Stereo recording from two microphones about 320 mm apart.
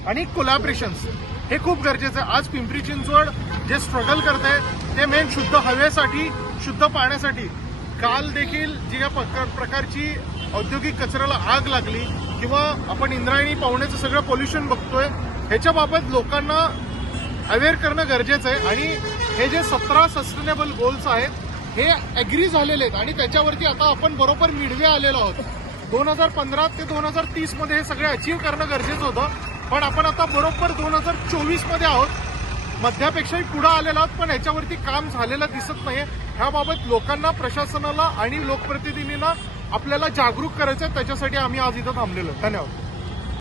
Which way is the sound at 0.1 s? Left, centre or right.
Centre.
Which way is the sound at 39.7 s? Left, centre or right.
Centre.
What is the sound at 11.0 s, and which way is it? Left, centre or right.
Speech, centre.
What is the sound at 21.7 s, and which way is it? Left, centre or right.
Speech, centre.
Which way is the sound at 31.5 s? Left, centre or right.
Centre.